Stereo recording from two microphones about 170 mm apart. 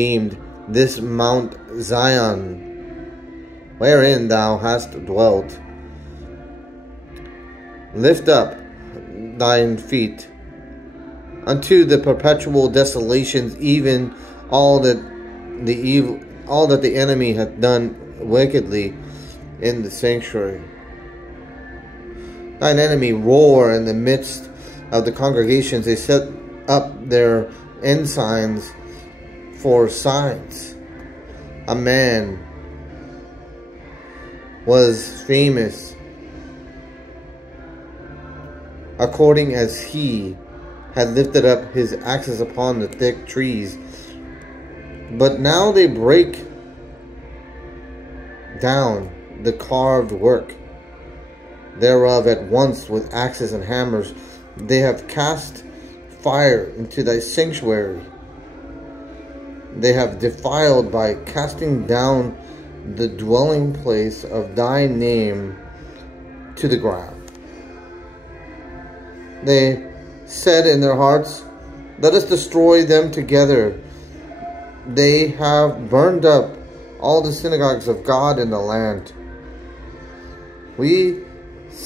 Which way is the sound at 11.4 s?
15° right (ahead or behind).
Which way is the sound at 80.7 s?
15° right (ahead or behind).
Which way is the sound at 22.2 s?
15° right (ahead or behind).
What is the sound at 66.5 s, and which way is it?
Speech, 15° right (ahead or behind).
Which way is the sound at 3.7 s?
15° right (ahead or behind).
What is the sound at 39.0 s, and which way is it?
Speech, 15° right (ahead or behind).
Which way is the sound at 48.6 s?
15° right (ahead or behind).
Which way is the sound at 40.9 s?
15° right (ahead or behind).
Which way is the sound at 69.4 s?
15° right (ahead or behind).